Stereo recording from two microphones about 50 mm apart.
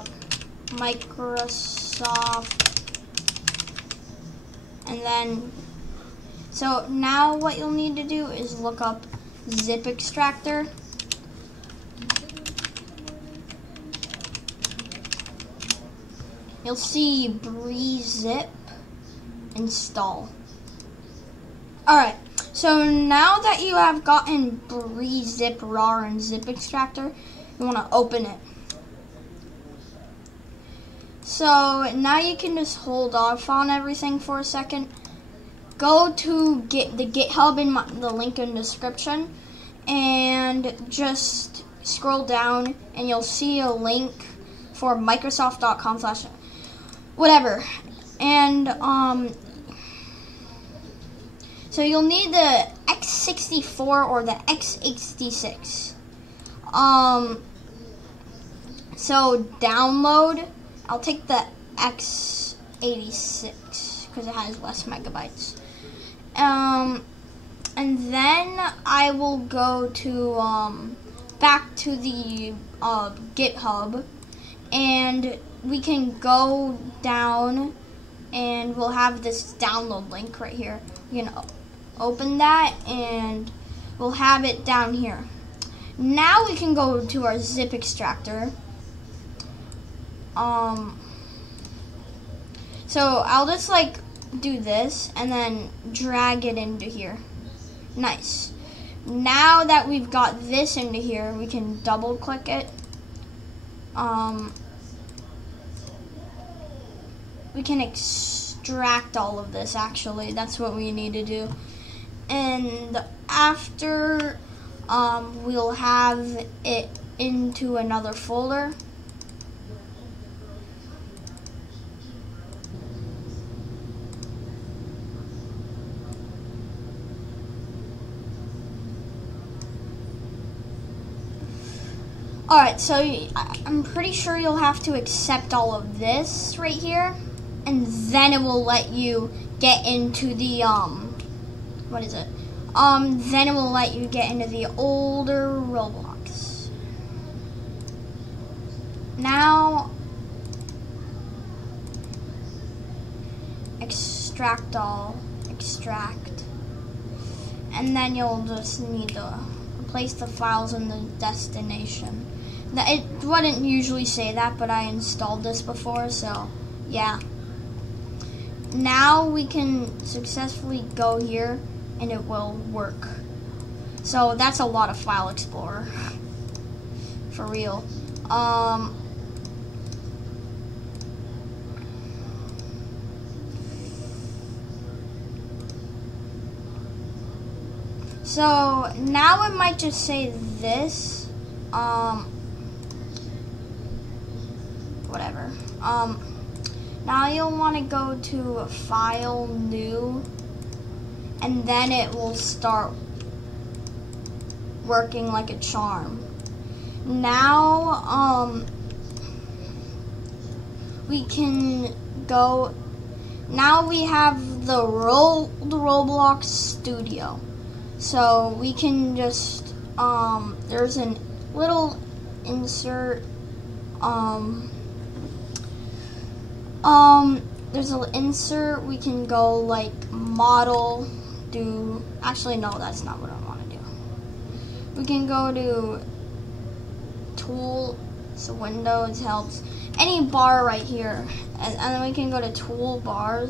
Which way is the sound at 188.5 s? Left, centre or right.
Centre.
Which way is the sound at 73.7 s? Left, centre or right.
Centre.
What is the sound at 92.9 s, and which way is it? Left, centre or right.
A woman's voice, centre.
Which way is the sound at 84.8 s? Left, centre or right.
Centre.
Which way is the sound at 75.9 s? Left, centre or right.
Centre.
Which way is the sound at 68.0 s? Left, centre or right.
Centre.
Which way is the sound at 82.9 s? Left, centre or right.
Centre.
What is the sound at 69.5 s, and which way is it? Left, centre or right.
A woman's voice, centre.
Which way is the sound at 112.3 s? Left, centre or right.
Centre.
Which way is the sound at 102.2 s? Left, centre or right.
Centre.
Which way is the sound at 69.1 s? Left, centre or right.
Centre.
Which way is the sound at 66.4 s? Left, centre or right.
Centre.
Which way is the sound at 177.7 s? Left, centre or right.
Centre.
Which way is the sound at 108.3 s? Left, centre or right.
Centre.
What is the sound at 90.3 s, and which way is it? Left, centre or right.
A woman's voice, centre.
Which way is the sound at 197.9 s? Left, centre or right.
Centre.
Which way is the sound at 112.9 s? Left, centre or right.
Centre.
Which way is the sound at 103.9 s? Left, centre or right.
Centre.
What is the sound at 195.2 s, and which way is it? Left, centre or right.
Speech, centre.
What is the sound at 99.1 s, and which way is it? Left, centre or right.
A woman's voice, centre.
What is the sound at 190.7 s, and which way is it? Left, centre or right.
A woman's voice, centre.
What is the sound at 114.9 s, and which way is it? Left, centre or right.
A child's voice, centre.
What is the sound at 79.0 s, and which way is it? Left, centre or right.
A woman's voice, centre.